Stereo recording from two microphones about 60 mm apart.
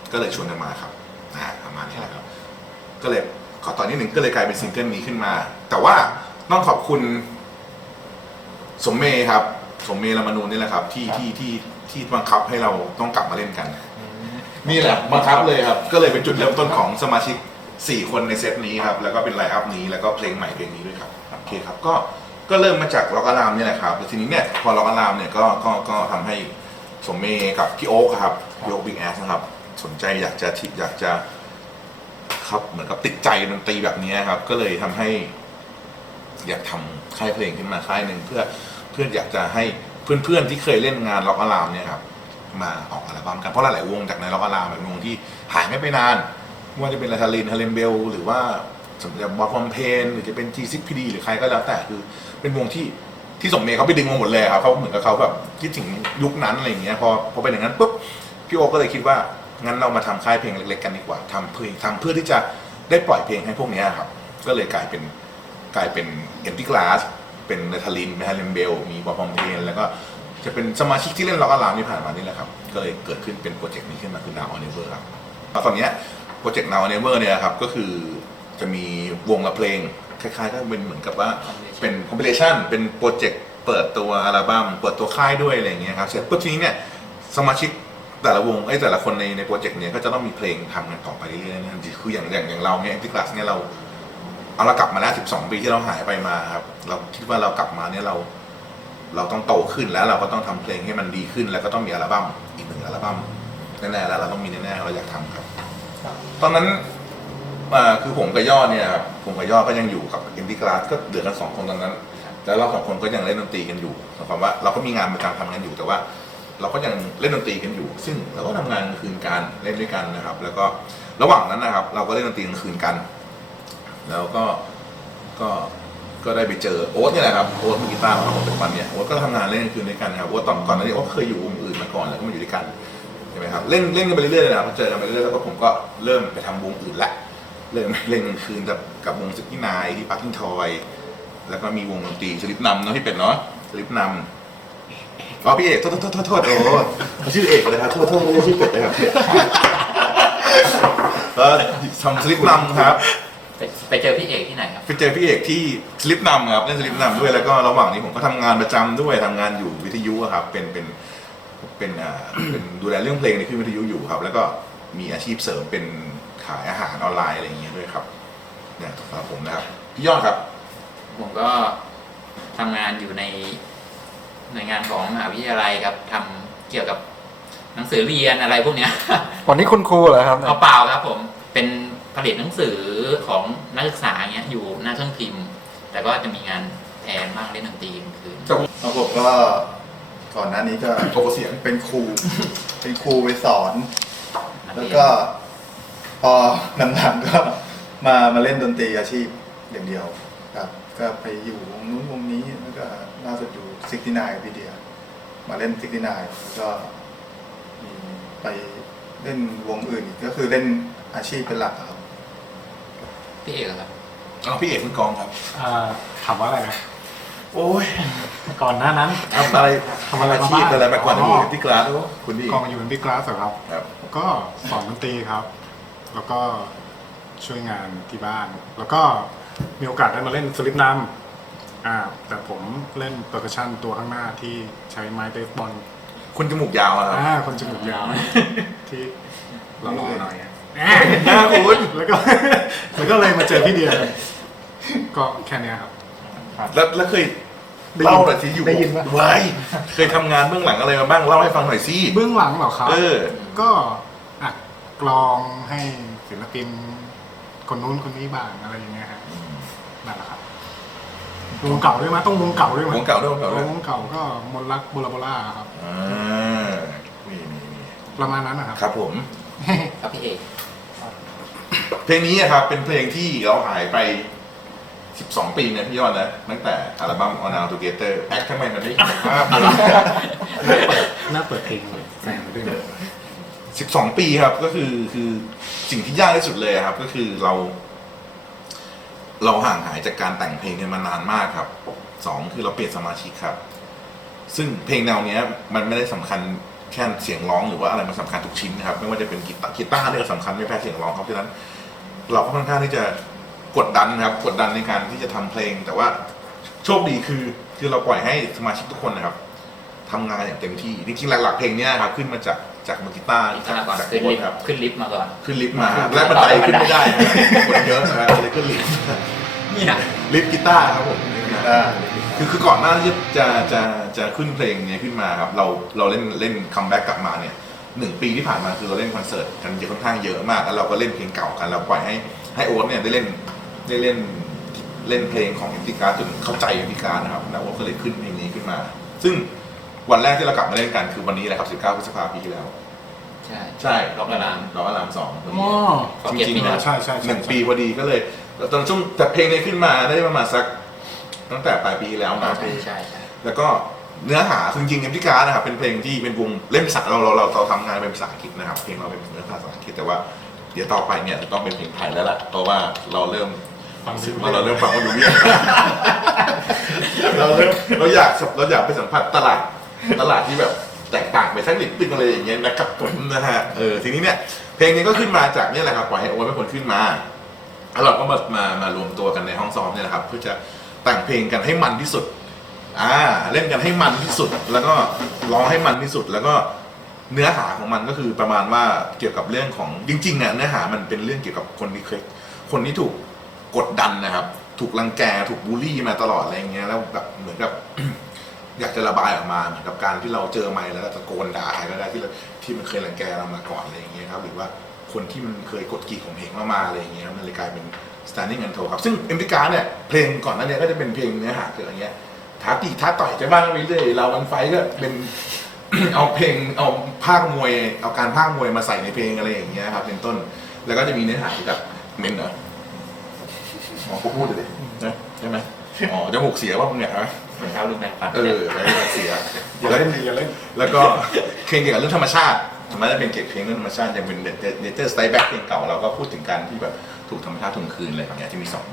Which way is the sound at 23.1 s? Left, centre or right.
Centre.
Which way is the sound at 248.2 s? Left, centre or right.
Centre.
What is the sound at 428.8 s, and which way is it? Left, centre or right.
A man's voice, right.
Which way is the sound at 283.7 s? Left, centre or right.
Centre.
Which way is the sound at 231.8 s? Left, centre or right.
Centre.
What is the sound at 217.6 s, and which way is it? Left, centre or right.
Speech, right.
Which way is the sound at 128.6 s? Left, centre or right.
Centre.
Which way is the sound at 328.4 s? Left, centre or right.
Centre.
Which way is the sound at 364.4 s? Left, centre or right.
Centre.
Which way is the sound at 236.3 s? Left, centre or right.
Right.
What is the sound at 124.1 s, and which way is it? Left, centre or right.
A man's voice, centre.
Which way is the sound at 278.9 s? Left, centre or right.
Right.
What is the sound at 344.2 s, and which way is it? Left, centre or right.
Speech, right.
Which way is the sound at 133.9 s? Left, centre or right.
Centre.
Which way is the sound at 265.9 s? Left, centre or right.
Right.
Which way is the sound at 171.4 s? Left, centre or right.
Centre.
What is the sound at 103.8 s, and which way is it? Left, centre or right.
A man's voice, centre.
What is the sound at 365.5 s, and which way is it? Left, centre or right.
A man's voice, right.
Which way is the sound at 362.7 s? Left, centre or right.
Centre.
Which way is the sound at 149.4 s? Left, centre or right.
Centre.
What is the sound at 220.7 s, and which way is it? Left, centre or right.
Speech, right.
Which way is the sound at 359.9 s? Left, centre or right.
Centre.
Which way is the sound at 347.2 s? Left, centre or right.
Centre.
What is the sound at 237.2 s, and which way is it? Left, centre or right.
Speech, centre.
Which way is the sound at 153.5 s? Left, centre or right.
Right.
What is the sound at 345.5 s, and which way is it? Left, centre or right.
A man's voice, left.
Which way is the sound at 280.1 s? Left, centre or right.
Centre.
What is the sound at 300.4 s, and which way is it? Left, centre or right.
Speech, centre.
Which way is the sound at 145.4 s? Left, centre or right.
Centre.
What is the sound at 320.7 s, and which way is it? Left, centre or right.
A man's voice, left.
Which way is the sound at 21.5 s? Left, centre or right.
Centre.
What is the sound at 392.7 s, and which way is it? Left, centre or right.
Speech, centre.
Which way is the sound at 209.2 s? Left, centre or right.
Centre.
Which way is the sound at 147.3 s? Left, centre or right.
Centre.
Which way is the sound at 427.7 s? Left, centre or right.
Right.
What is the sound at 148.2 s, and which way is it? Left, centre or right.
Speech, right.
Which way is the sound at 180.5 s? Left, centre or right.
Centre.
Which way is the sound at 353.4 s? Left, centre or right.
Centre.